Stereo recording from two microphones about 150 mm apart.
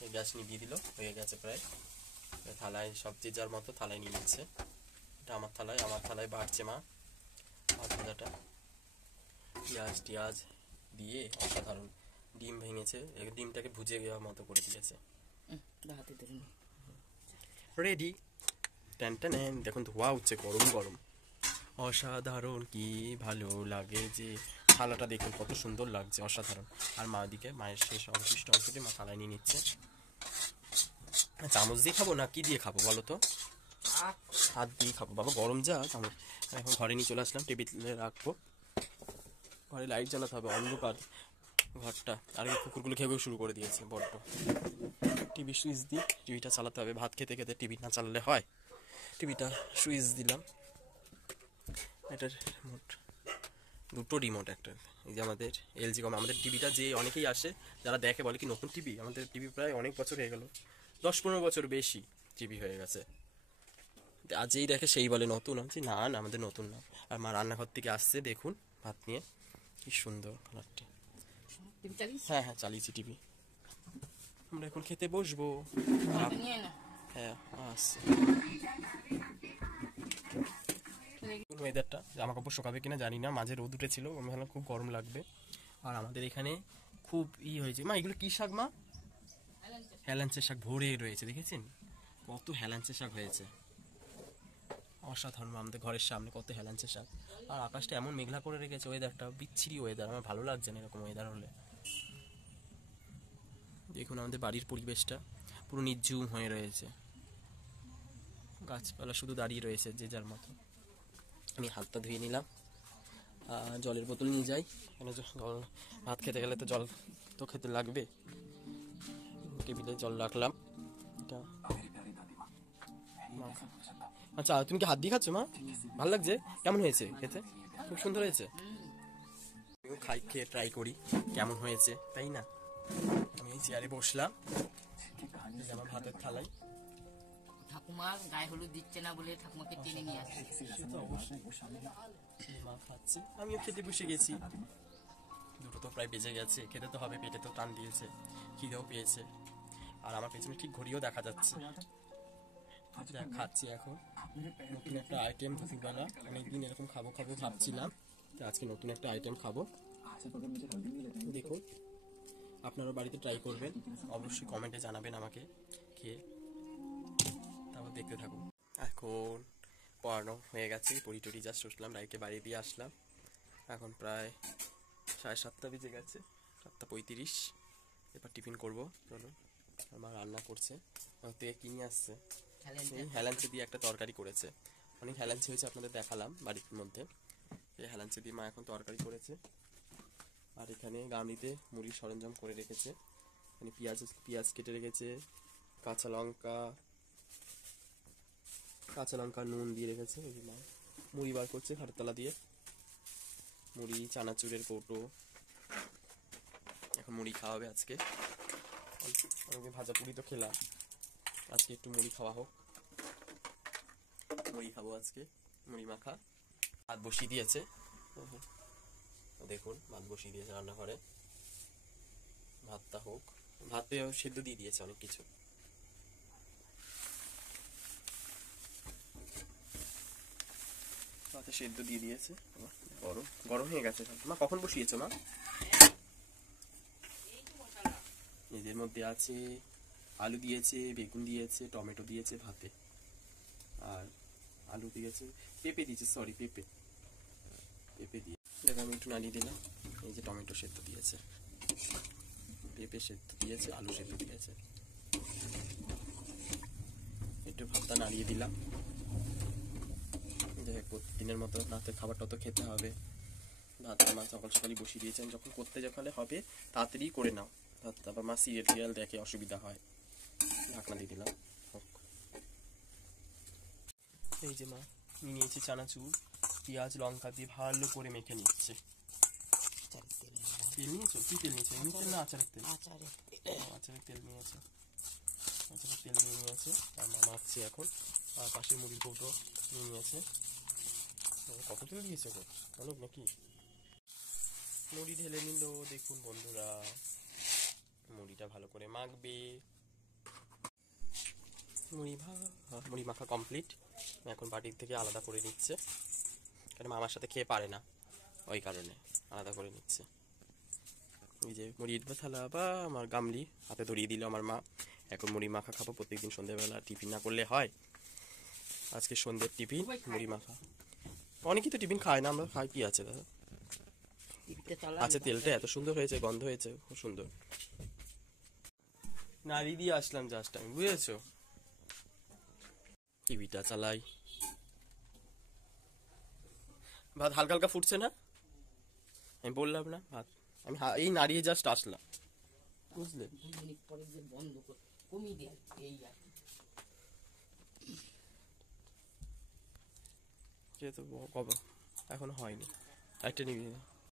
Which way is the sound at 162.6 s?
50° right (ahead or behind).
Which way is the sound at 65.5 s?
35° left (ahead or behind).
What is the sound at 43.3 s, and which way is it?
Speech, 5° right (ahead or behind).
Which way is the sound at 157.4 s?
30° right (ahead or behind).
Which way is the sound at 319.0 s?
5° left (ahead or behind).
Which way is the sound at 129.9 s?
5° left (ahead or behind).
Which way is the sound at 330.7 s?
20° left (ahead or behind).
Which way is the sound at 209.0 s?
Centre (ahead or behind).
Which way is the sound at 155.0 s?
50° right (ahead or behind).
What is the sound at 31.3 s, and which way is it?
Speech, 10° left (ahead or behind).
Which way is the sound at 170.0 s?
Centre (ahead or behind).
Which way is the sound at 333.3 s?
10° left (ahead or behind).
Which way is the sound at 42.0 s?
10° left (ahead or behind).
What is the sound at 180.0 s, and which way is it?
Speech, 40° right (ahead or behind).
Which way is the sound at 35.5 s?
Centre (ahead or behind).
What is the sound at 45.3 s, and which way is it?
Speech, 40° left (ahead or behind).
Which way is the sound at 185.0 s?
25° right (ahead or behind).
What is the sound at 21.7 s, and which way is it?
Speech, 10° left (ahead or behind).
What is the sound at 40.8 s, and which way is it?
Speech, 45° left (ahead or behind).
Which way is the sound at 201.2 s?
35° right (ahead or behind).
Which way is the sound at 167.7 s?
5° left (ahead or behind).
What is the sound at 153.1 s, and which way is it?
Speech, centre (ahead or behind).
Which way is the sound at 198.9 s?
30° right (ahead or behind).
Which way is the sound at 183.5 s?
5° right (ahead or behind).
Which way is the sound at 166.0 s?
Centre (ahead or behind).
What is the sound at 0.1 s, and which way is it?
Speech, 5° right (ahead or behind).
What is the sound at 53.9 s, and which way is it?
Speech, 5° left (ahead or behind).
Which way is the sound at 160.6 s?
90° left.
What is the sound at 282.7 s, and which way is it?
Speech, 45° left (ahead or behind).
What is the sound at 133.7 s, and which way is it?
Speech, 5° right (ahead or behind).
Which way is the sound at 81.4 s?
Centre (ahead or behind).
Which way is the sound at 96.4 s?
10° right (ahead or behind).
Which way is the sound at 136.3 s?
50° right (ahead or behind).